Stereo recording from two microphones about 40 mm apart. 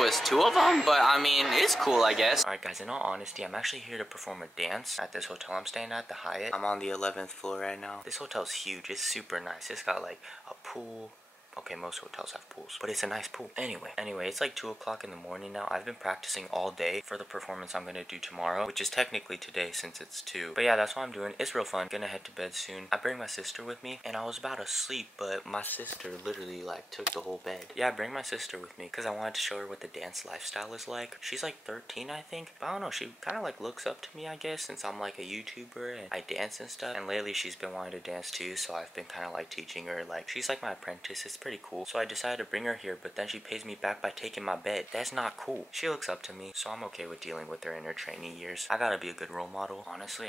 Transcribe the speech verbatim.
was two of them, but I mean, it's cool, I guess. Alright guys, in all honesty, I'm actually here to perform a dance at this hotel I'm staying at, the Hyatt. I'm on the eleventh floor right now. This hotel's huge. It's super nice. It's got like a pool. Okay, most hotels have pools, but it's a nice pool. Anyway, anyway, it's like two o'clock in the morning now. I've been practicing all day for the performance I'm gonna do tomorrow, which is technically today since it's two. But yeah, that's what I'm doing. It's real fun. Gonna head to bed soon. I bring my sister with me, and I was about to sleep, but my sister literally like took the whole bed. Yeah, I bring my sister with me because I wanted to show her what the dance lifestyle is like. She's like thirteen, I think. But I don't know, she kind of like looks up to me, I guess, since I'm like a YouTuber and I dance and stuff. And lately she's been wanting to dance too, so I've been kind of like teaching her. Like, she's like my apprentice. It's pretty cool. So I decided to bring her here, but then she pays me back by taking my bed. That's not cool. She looks up to me, so I'm okay with dealing with her in her training years. I gotta be a good role model. Honestly,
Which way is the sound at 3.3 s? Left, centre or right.
Centre.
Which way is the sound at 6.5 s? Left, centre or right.
Left.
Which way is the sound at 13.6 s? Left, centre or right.
Centre.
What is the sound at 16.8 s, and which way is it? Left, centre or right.
Speech, centre.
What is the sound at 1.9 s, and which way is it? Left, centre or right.
Speech, centre.